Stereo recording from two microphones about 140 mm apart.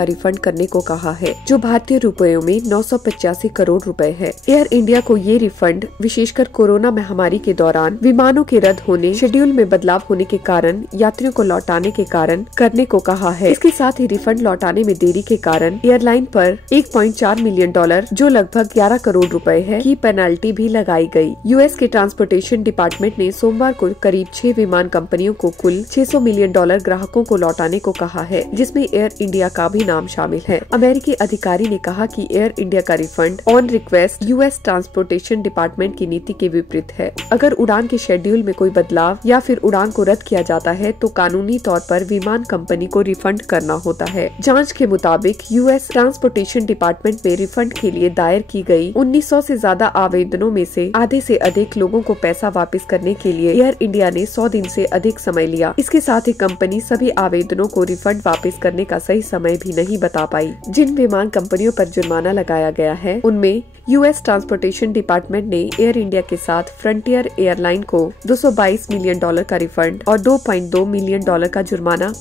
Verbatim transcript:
Refund करने को कहा है, जो भारतीय रुपयों में नौ सौ पचासी करोड़ रुपए है। एयर इंडिया को ये रिफंड विशेषकर कोरोना महामारी के दौरान विमानों के रद्द होने, शेड्यूल में बदलाव होने के कारण, यात्रियों को लौटाने के कारण करने को कहा है। इसके साथ ही रिफंड लौटाने में देरी के कारण एयरलाइन पर एक पॉइंट चार मिलियन डॉलर, जो लगभग ग्यारह करोड़ रुपए है, की पेनाल्टी भी लगाई गई। यूएस के ट्रांसपोर्टेशन डिपार्टमेंट ने सोमवार को करीब छह विमान कंपनियों को कुल छह सौ मिलियन डॉलर ग्राहकों को लौटाने को कहा है, जिसमें एयर इंडिया का भी नाम शामिल है। अमेरिकी अधिकारी ने कहा कि एयर इंडिया का refund on request US transportation department की नीति के विपरीत है। अगर उड़ान के शेड्यूल में कोई बदलाव या फिर उड़ान को रद्द किया जाता है तो कानूनी तौर पर विमान कंपनी को रिफंड करना होता है। जांच के मुताबिक यूएस ट्रांसपोर्टेशन डिपार्टमेंट में रिफंड के लिए दायर की गई उन्नीस सौ से ज्यादा आवेदनों में से आधे से अधिक लोगों को पैसा वापस करने के लिए एयर इंडिया ने सौ दिन से अधिक समय लिया। इसके साथ ही कंपनी सभी आवेदनों को रिफंड वापस करने का सही समय भी नहीं बता पाई। जिन विमान कंपनियों पर जुर्माना लगाया गया है उनमें यूएस ट्रांसपोर्टेशन डिपार्टमेंट ने एयर इंडिया के साथ फ्रंटियर एयरलाइन को दो सौ बाईस मिलियन डॉलर का रिफंड और दो पॉइंट दो मिलियन डॉलर का जुर्माना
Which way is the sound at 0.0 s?
30° left (ahead or behind).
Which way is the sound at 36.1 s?
20° left (ahead or behind).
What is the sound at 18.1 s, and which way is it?
Speech, 25° left (ahead or behind).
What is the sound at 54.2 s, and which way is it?
Speech, 25° left (ahead or behind).